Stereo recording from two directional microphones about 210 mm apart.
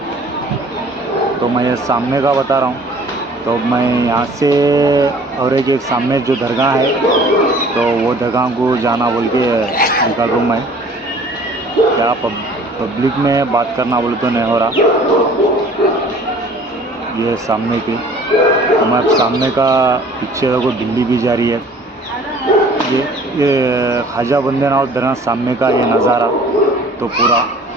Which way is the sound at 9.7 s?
45° left (ahead or behind).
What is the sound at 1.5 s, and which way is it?
Speech, 15° right (ahead or behind).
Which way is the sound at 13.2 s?
15° right (ahead or behind).